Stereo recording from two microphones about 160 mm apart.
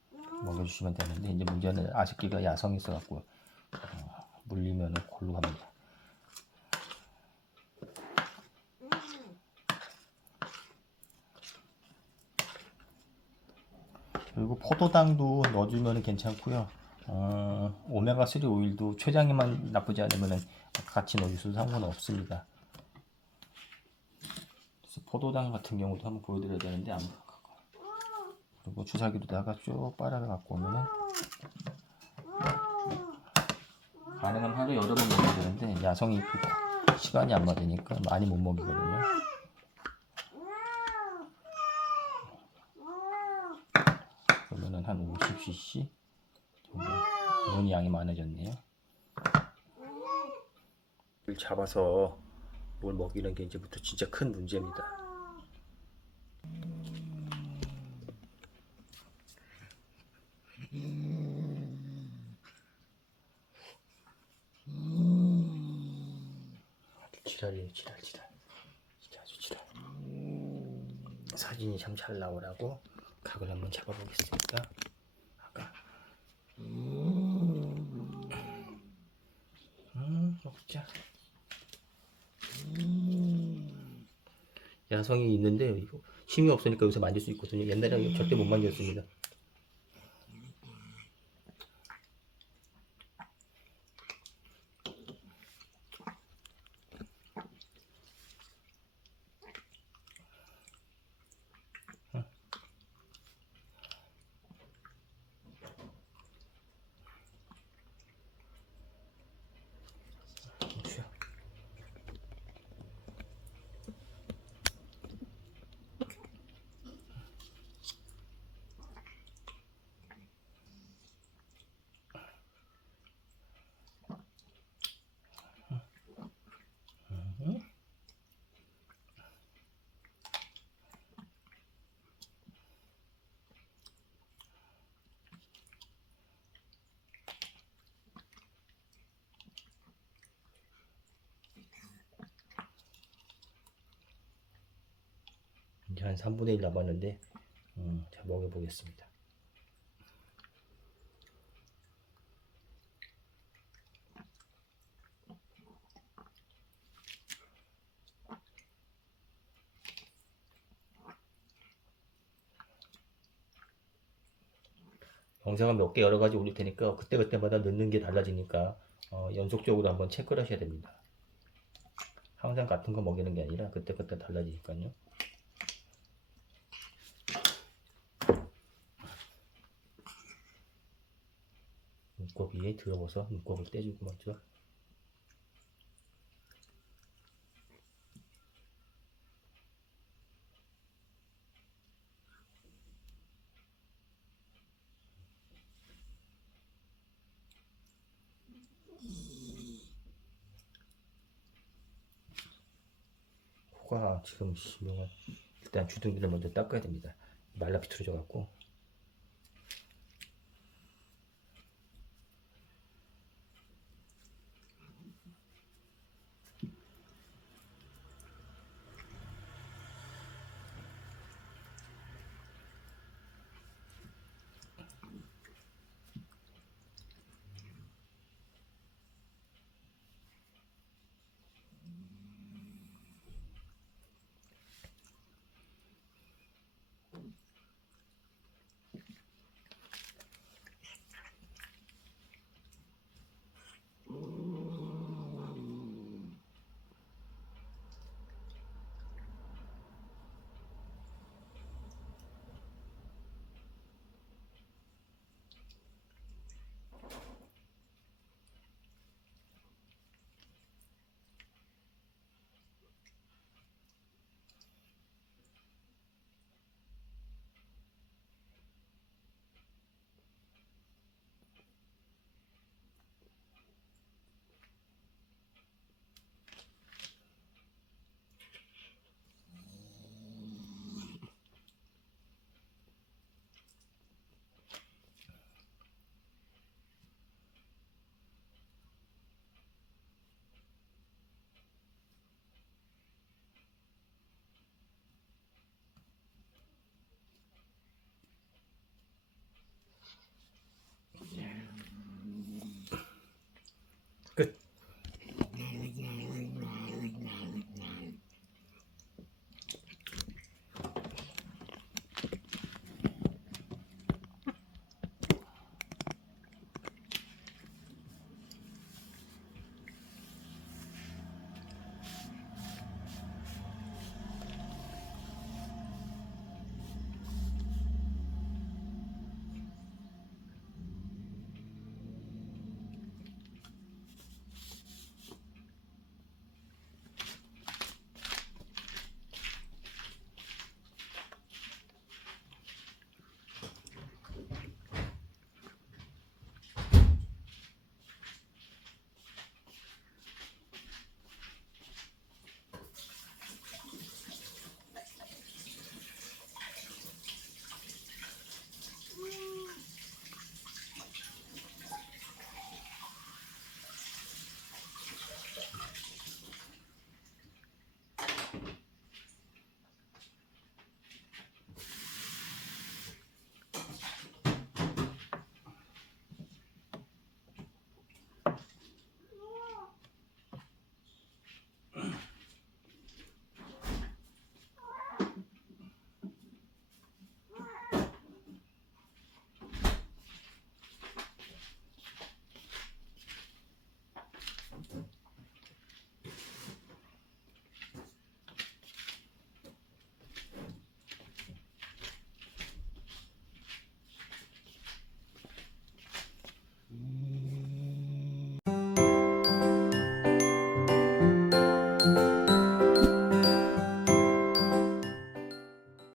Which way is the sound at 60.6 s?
Centre (ahead or behind).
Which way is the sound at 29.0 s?
25° left (ahead or behind).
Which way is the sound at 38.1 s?
25° left (ahead or behind).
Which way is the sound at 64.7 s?
5° left (ahead or behind).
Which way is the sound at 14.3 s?
15° left (ahead or behind).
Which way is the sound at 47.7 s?
30° left (ahead or behind).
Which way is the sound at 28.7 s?
35° left (ahead or behind).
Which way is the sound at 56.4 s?
Centre (ahead or behind).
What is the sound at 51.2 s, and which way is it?
Speech, 10° right (ahead or behind).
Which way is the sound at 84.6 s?
85° right.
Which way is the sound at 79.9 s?
70° right (ahead or behind).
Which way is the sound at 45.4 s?
30° left (ahead or behind).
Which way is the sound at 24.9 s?
40° left (ahead or behind).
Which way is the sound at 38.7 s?
50° left (ahead or behind).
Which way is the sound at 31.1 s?
5° right (ahead or behind).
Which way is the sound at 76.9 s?
10° right (ahead or behind).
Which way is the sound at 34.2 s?
35° left (ahead or behind).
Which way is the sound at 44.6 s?
30° left (ahead or behind).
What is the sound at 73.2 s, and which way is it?
Speech, 60° right (ahead or behind).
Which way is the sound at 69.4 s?
35° left (ahead or behind).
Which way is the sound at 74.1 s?
25° left (ahead or behind).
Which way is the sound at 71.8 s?
15° right (ahead or behind).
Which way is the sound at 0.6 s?
20° left (ahead or behind).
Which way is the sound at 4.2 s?
20° left (ahead or behind).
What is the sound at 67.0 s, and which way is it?
Whispering, 30° left (ahead or behind).